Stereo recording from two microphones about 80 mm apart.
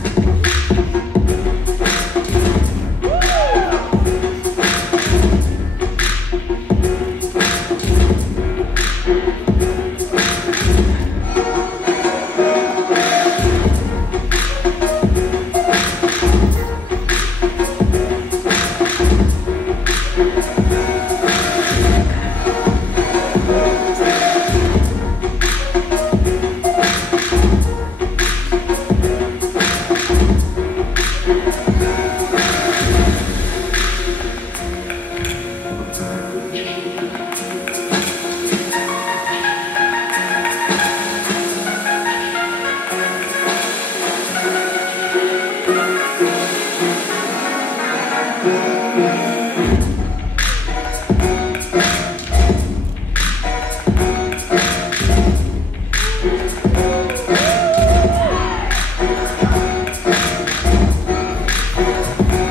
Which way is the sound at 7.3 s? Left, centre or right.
Left.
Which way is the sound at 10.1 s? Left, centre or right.
Centre.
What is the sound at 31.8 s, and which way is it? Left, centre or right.
Music, centre.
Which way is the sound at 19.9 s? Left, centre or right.
Centre.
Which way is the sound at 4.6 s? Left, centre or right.
Centre.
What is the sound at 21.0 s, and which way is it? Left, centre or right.
Music, centre.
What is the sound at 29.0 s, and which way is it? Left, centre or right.
Beatboxing, centre.